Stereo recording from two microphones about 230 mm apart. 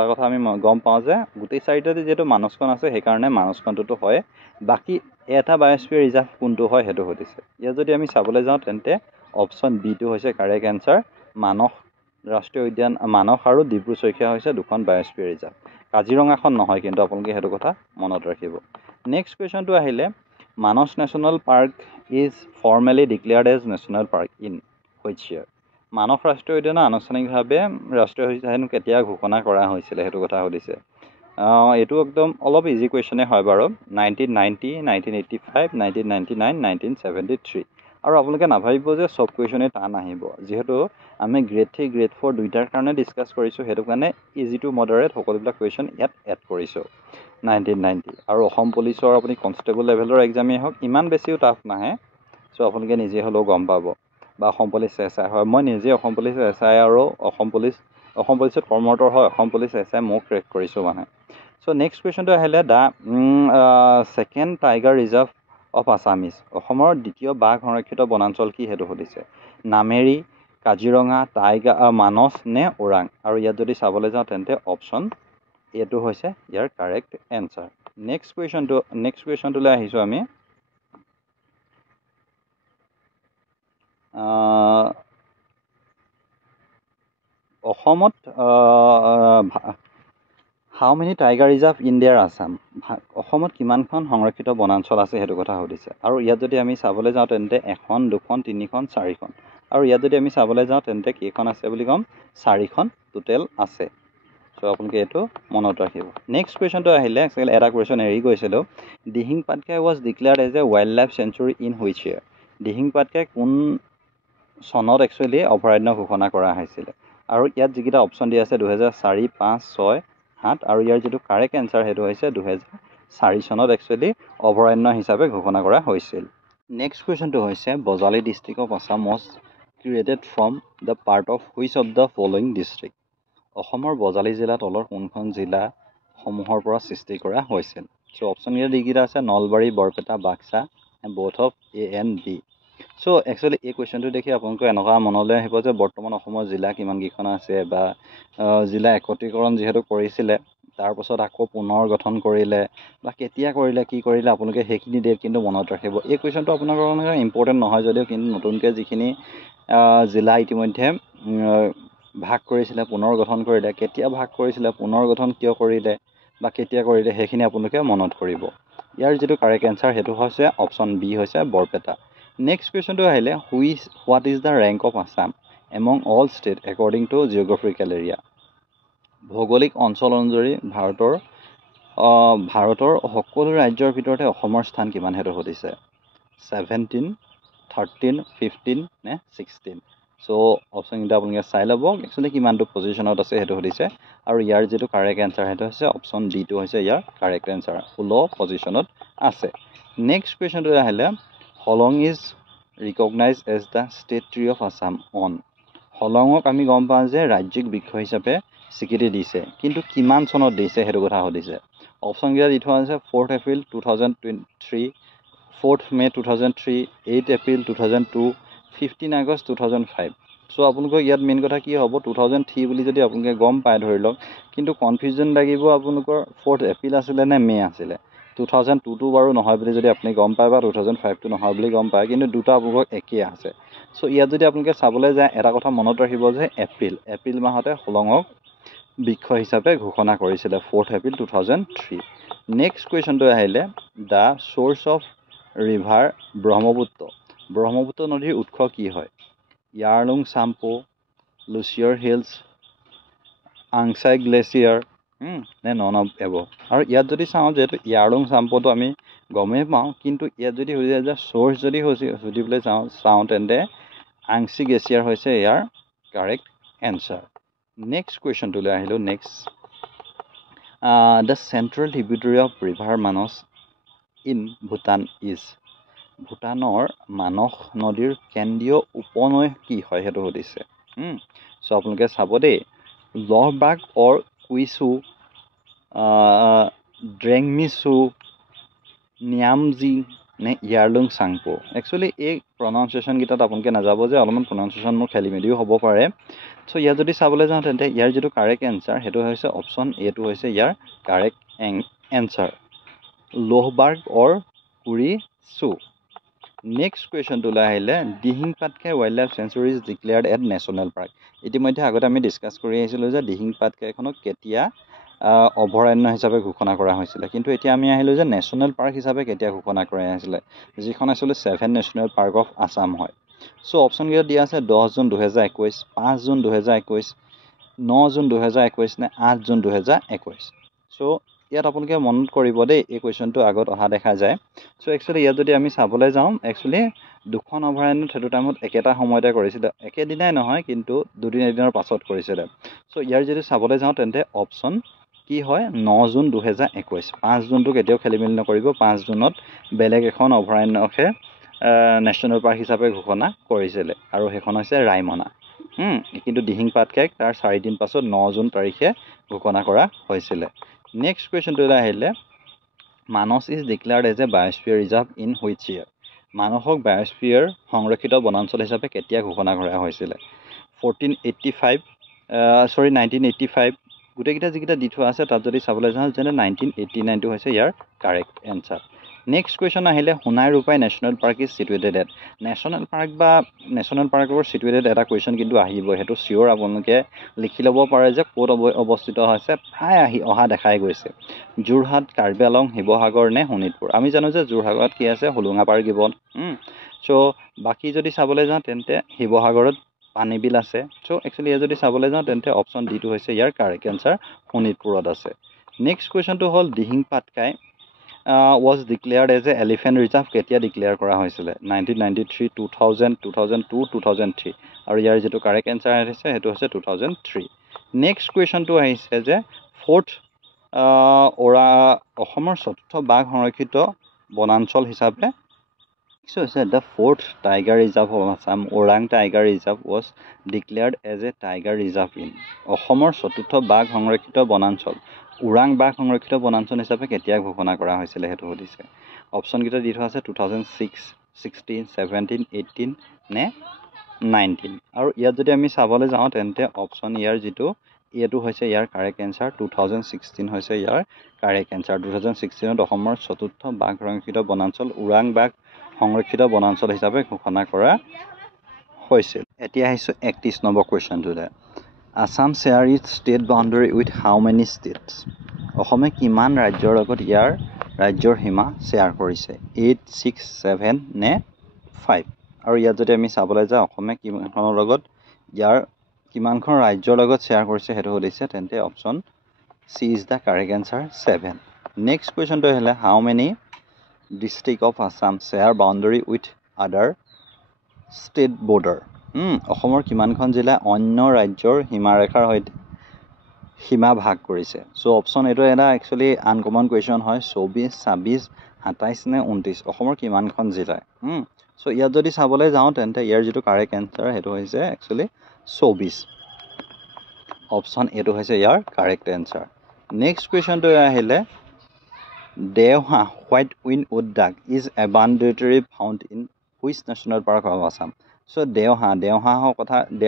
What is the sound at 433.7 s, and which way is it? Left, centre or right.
Speech, right.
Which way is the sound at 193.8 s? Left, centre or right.
Right.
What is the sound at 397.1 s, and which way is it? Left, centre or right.
Speech, centre.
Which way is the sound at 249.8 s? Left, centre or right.
Right.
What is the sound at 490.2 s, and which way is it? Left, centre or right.
Speech, centre.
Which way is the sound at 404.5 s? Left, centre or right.
Centre.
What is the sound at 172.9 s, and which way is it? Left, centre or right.
Speech, right.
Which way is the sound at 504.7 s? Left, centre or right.
Right.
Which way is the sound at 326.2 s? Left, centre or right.
Centre.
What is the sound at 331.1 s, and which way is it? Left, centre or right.
Speech, centre.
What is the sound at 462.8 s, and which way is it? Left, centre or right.
Speech, right.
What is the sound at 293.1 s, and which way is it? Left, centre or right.
A man's voice, right.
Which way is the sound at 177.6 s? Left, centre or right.
Right.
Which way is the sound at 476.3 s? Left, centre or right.
Right.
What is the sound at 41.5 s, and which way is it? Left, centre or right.
Speech, right.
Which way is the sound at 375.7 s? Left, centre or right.
Right.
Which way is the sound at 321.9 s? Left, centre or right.
Right.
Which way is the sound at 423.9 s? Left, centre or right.
Right.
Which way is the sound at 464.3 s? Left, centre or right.
Centre.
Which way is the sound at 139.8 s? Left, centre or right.
Right.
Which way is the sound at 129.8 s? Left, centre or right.
Right.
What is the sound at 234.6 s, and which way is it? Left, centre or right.
A man's voice, right.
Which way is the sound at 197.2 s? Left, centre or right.
Right.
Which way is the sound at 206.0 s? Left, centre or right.
Right.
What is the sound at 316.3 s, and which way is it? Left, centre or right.
Speech, right.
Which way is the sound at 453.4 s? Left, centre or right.
Right.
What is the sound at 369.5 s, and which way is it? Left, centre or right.
Speech, right.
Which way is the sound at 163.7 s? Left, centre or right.
Centre.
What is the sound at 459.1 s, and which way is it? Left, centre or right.
Speech, right.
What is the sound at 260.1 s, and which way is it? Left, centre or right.
Speech, right.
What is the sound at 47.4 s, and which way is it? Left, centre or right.
Speech, right.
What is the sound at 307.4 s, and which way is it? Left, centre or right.
Speech, right.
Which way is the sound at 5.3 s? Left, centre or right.
Right.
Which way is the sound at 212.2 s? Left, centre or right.
Right.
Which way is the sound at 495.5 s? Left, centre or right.
Right.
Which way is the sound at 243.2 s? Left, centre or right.
Right.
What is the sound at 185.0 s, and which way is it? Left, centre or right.
Speech, right.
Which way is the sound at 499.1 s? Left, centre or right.
Right.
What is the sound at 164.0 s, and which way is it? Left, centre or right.
Speech, right.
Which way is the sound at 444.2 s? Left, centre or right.
Right.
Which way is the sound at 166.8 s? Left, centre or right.
Right.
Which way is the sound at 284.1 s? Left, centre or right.
Right.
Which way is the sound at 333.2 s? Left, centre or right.
Right.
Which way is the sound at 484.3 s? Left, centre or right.
Centre.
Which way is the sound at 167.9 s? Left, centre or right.
Centre.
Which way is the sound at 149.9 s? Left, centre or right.
Right.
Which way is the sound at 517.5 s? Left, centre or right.
Right.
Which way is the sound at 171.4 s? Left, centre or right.
Right.